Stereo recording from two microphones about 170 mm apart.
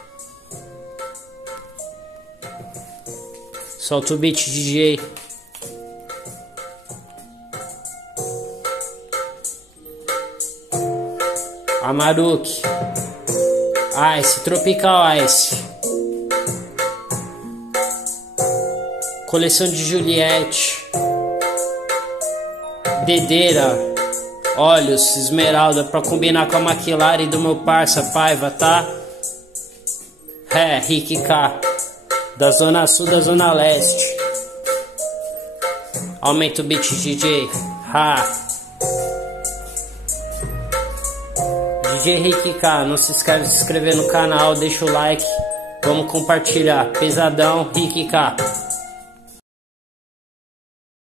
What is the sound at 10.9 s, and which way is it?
Music, 20° left (ahead or behind).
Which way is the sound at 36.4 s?
Centre (ahead or behind).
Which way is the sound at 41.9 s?
10° right (ahead or behind).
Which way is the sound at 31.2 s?
10° left (ahead or behind).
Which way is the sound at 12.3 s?
5° left (ahead or behind).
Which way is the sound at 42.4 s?
15° right (ahead or behind).